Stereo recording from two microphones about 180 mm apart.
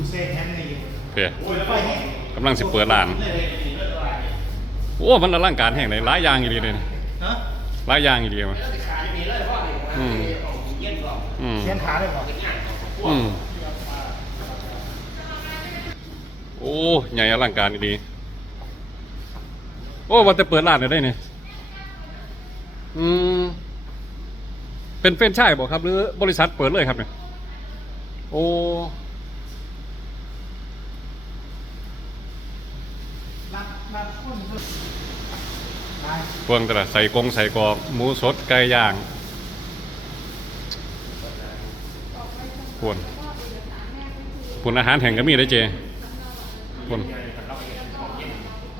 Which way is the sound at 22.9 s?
20° left (ahead or behind).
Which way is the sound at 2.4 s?
5° left (ahead or behind).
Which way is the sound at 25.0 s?
10° left (ahead or behind).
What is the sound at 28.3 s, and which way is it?
Speech, 15° left (ahead or behind).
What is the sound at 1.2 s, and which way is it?
A man's voice, 5° left (ahead or behind).